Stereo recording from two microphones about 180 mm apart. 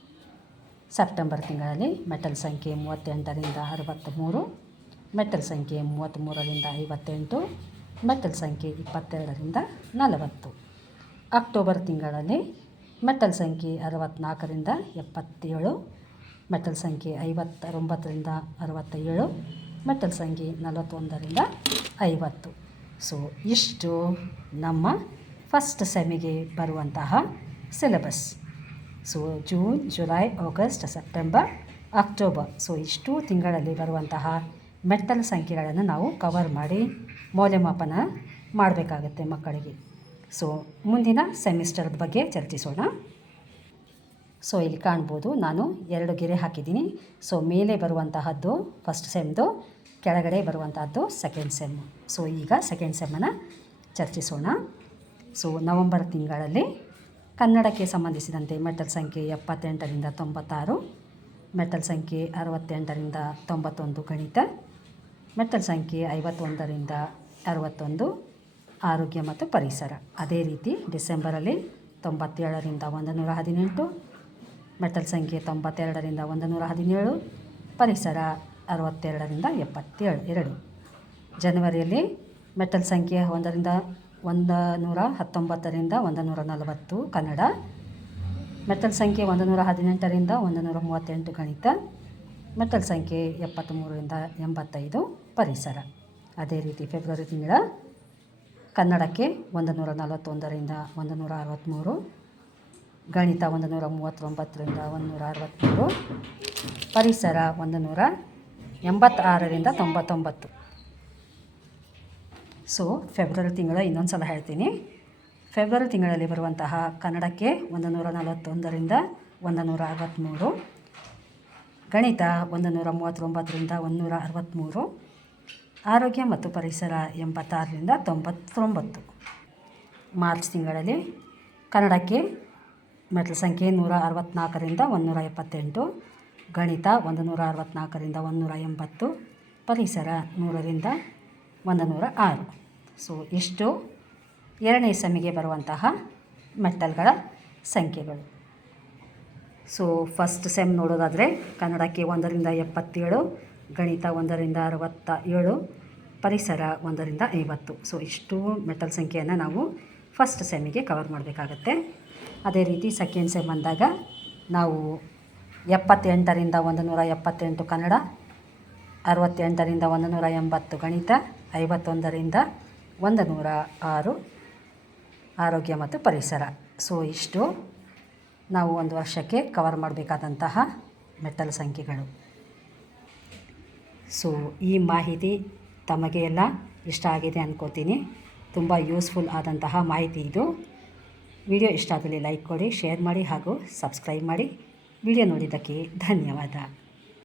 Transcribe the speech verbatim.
September ತಿಂಗಳಲ್ಲಿ metal ಸಂಖ್ಯೆ ಮೂವತ್ತೆಂಟರಿಂದ ಅರವತ್ತ್ಮೂರು, ಮೆಟಲ್ ಸಂಖ್ಯೆ ಮೂವತ್ತ್ಮೂರರಿಂದ ಐವತ್ತೆಂಟು, ಮೆಟಲ್ ಸಂಖ್ಯೆ ಇಪ್ಪತ್ತೆರಡರಿಂದ ನಲವತ್ತು. ಅಕ್ಟೋಬರ್ ತಿಂಗಳಲ್ಲಿ ಮೆಟಲ್ ಸಂಖ್ಯೆ ಅರವತ್ತ್ನಾಲ್ಕರಿಂದ ಎಪ್ಪತ್ತೇಳು, ಮೆಟಲ್ ಸಂಖ್ಯೆ ಐವತ್ತೊಂಬತ್ತರಿಂದ ಅರವತ್ತೇಳು, ಮೆಟಲ್ ಸಂಖ್ಯೆ ನಲವತ್ತೊಂದರಿಂದ ಐವತ್ತು. ಸೊ ಇಷ್ಟು ನಮ್ಮ ಫಸ್ಟ್ ಸೆಮಿಗೆ ಬರುವಂತಹ syllabus. So June, July, August, September, October, so ಇಷ್ಟು ತಿಂಗಳಲ್ಲಿ ಬರುವಂತಹ ಮೆಟಲ್ ಸಂಖ್ಯೆಗಳನ್ನು ನಾವು ಕವರ್ ಮಾಡಿ ಮೌಲ್ಯಮಾಪನ ಮಾಡಬೇಕಾಗತ್ತೆ ಮಕ್ಕಳಿಗೆ. ಸೊ ಮುಂದಿನ ಸೆಮಿಸ್ಟರ್ದ ಬಗ್ಗೆ ಚರ್ಚಿಸೋಣ. ಸೊ ಇಲ್ಲಿ ಕಾಣ್ಬೋದು, ನಾನು ಎರಡು ಗೆರೆ ಹಾಕಿದ್ದೀನಿ. ಸೊ ಮೇಲೆ ಬರುವಂತಹದ್ದು ಫಸ್ಟ್ ಸೆಮ್ದು, ಕೆಳಗಡೆ ಬರುವಂತಹದ್ದು ಸೆಕೆಂಡ್ ಸೆಮ್. ಸೊ ಈಗ ಸೆಕೆಂಡ್ ಸೆಮ್ಮನ್ನು ಚರ್ಚಿಸೋಣ. ಸೊ ನವಂಬರ್ ತಿಂಗಳಲ್ಲಿ ಕನ್ನಡಕ್ಕೆ ಸಂಬಂಧಿಸಿದಂತೆ ಮೆಟಲ್ ಸಂಖ್ಯೆ ಎಪ್ಪತ್ತೆಂಟರಿಂದ ತೊಂಬತ್ತಾರು, ಮೆಟಲ್ ಸಂಖ್ಯೆ ಅರವತ್ತೆಂಟರಿಂದ ತೊಂಬತ್ತೊಂದು ಗಣಿತ, ಮೆಟಲ್ ಸಂಖ್ಯೆ ಐವತ್ತೊಂದರಿಂದ ಅರವತ್ತೊಂದು ಆರೋಗ್ಯ ಮತ್ತು ಪರಿಸರ. ಅದೇ ರೀತಿ ಡಿಸೆಂಬರಲ್ಲಿ ತೊಂಬತ್ತೇಳರಿಂದ ಒಂದು ನೂರ ಹದಿನೆಂಟು, ಮೆಟಲ್ ಸಂಖ್ಯೆ ತೊಂಬತ್ತೆರಡರಿಂದ ಒಂದು ನೂರ ಹದಿನೇಳು, ಪರಿಸರ ಅರವತ್ತೆರಡರಿಂದ ಎಪ್ಪತ್ತೇಳು ಎರಡು. ಜನವರಿಯಲ್ಲಿ ಮೆಟಲ್ ಸಂಖ್ಯೆ ಒಂದರಿಂದ ಒಂದು ನೂರ ಹತ್ತೊಂಬತ್ತರಿಂದ ಒಂದು ನೂರ ನಲವತ್ತು ಕನ್ನಡ, ಮೆಟಲ್ ಸಂಖ್ಯೆ ಒಂದು ನೂರ ಹದಿನೆಂಟರಿಂದ ಒಂದು ನೂರ ಮೂವತ್ತೆಂಟು ಗಣಿತ, ಮೆಟಲ್ ಸಂಖ್ಯೆ ಎಪ್ಪತ್ತ್ಮೂರರಿಂದ ಎಂಬತ್ತೈದು ಪರಿಸರ. ಅದೇ ರೀತಿ ಫೆಬ್ರವರಿ ತಿಂಗಳ ಕನ್ನಡಕ್ಕೆ ಒಂದು ನೂರ ನಲವತ್ತೊಂದರಿಂದ ಒಂದು ನೂರ ಅರವತ್ತ್ಮೂರು, ಗಣಿತ ಒಂದು ನೂರ ಮೂವತ್ತೊಂಬತ್ತರಿಂದ ಒಂದು ನೂರ ಅರವತ್ತ್ಮೂರು, ಪರಿಸರ ಒಂದು ನೂರ ಎಂಬತ್ತಾರರಿಂದ ತೊಂಬತ್ತೊಂಬತ್ತು. ಸೊ ಫೆಬ್ರವರಿ ತಿಂಗಳ ಇನ್ನೊಂದು ಸಲ ಹೇಳ್ತೀನಿ. ಫೆಬ್ರವರಿ ತಿಂಗಳಲ್ಲಿ ಬರುವಂತಹ ಕನ್ನಡಕ್ಕೆ ಒಂದು ನೂರ ನಲವತ್ತೊಂದರಿಂದ ಒಂದು ನೂರ ಅರವತ್ತ್ಮೂರು, ಗಣಿತ ಒಂದು ನೂರ ಮೂವತ್ತೊಂಬತ್ತರಿಂದ ಒಂದು ನೂರ ಅರವತ್ತ್ಮೂರು, ಆರೋಗ್ಯ ಮತ್ತು ಪರಿಸರ ಎಂಬತ್ತಾರರಿಂದ ತೊಂಬತ್ತೊಂಬತ್ತು. ಮಾರ್ಚ್ ತಿಂಗಳಲ್ಲಿ ಕನ್ನಡಕ್ಕೆ ಮೆಟಲ್ ಸಂಖ್ಯೆ ನೂರ ಅರವತ್ತ್ನಾಲ್ಕರಿಂದ ಒಂದು ನೂರ ಎಪ್ಪತ್ತೆಂಟು, ಗಣಿತ ಒಂದು ನೂರ ಅರವತ್ತ್ನಾಲ್ಕರಿಂದ ಒಂದು ನೂರ ಎಂಬತ್ತು, ಪರಿಸರ ನೂರರಿಂದ ಒಂದು ನೂರ ಆರು. ಸೊ ಇಷ್ಟು ಎರಡನೇ ಸೆಮಿಗೆ ಬರುವಂತಹ ಮೆಟಲ್ಗಳ ಸಂಖ್ಯೆಗಳು. ಸೊ ಫಸ್ಟ್ ಸೆಮ್ ನೋಡೋದಾದರೆ ಕನ್ನಡಕ್ಕೆ ಒಂದರಿಂದ ಎಪ್ಪತ್ತೇಳು, ಗಣಿತ ಒಂದರಿಂದ ಅರವತ್ತ ಏಳು, ಪರಿಸರ ಒಂದರಿಂದ ಐವತ್ತು. ಸೊ ಇಷ್ಟು ಮೆಟಲ್ ಸಂಖ್ಯೆಯನ್ನು ನಾವು ಫಸ್ಟ್ ಸೆಮಿಗೆ ಕವರ್ ಮಾಡಬೇಕಾಗತ್ತೆ. ಅದೇ ರೀತಿ ಸೆಕೆಂಡ್ ಸೆಮ್ ಅಂದಾಗ ನಾವು ಎಪ್ಪತ್ತೆಂಟರಿಂದ ಒಂದು ನೂರ ಎಪ್ಪತ್ತೆಂಟು ಕನ್ನಡ, ಅರವತ್ತೆಂಟರಿಂದ ಒಂದು ನೂರ ಎಂಬತ್ತು ಗಣಿತ, ಐವತ್ತೊಂದರಿಂದ ಒಂದು ನೂರ ಆರು ಆರೋಗ್ಯ ಮತ್ತು ಪರಿಸರ. ಸೊ ಇಷ್ಟು ನಾವು ಒಂದು ವರ್ಷಕ್ಕೆ ಕವರ್ ಮಾಡಬೇಕಾದಂತಹ ಮೆಟಲ್ ಸಂಖ್ಯೆಗಳು. ಸೊ ಈ ಮಾಹಿತಿ ತಮಗೆ ಎಲ್ಲ ಇಷ್ಟ ಆಗಿದೆ ಅಂದ್ಕೋತೀನಿ. ತುಂಬ ಯೂಸ್ಫುಲ್ ಆದಂತಹ ಮಾಹಿತಿ ಇದು. ವಿಡಿಯೋ ಇಷ್ಟ ಆದಲ್ಲಿ ಲೈಕ್ ಕೊಡಿ, ಶೇರ್ ಮಾಡಿ ಹಾಗೂ ಸಬ್ಸ್ಕ್ರೈಬ್ ಮಾಡಿ. ವಿಡಿಯೋ ನೋಡಿದ್ದಕ್ಕೆ ಧನ್ಯವಾದ.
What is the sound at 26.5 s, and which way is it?
Speech, centre (ahead or behind).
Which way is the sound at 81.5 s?
5° left (ahead or behind).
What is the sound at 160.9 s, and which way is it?
A woman's voice, centre (ahead or behind).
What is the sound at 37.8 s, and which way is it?
Speech, centre (ahead or behind).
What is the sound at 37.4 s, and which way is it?
A woman's voice, 20° left (ahead or behind).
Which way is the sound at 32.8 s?
15° left (ahead or behind).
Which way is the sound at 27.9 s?
20° left (ahead or behind).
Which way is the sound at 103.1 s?
5° left (ahead or behind).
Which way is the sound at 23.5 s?
20° left (ahead or behind).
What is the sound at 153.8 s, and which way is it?
A woman's voice, centre (ahead or behind).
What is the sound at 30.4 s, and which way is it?
Speech, 5° right (ahead or behind).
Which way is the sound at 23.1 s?
5° right (ahead or behind).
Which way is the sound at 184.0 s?
15° left (ahead or behind).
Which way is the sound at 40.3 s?
20° left (ahead or behind).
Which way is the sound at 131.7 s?
15° left (ahead or behind).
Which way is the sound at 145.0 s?
10° left (ahead or behind).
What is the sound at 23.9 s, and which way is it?
Speech, centre (ahead or behind).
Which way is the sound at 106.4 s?
35° right (ahead or behind).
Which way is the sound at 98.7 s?
10° left (ahead or behind).